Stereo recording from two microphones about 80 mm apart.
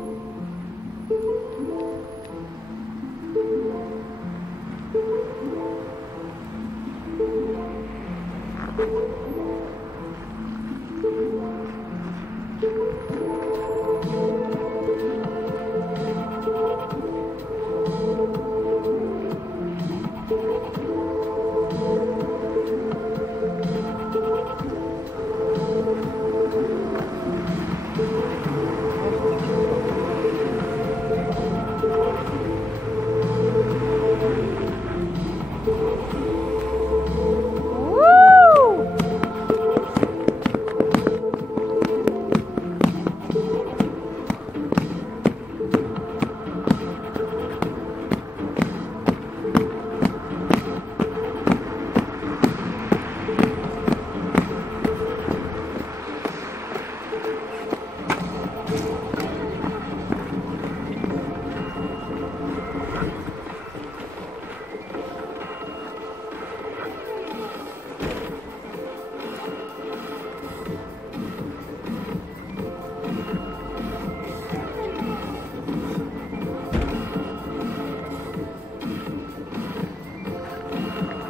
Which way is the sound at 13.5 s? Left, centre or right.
Right.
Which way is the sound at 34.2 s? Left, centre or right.
Right.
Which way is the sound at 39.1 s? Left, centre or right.
Centre.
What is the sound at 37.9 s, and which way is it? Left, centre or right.
Cat, centre.